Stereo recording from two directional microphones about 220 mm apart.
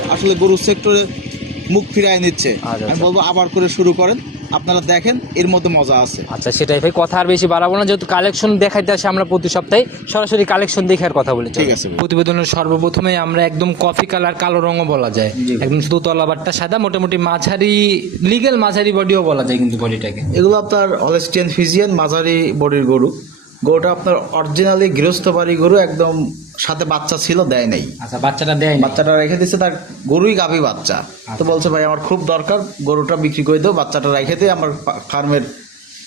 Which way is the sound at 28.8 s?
40° right (ahead or behind).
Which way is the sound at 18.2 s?
45° right (ahead or behind).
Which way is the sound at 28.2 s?
25° right (ahead or behind).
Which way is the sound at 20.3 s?
45° right (ahead or behind).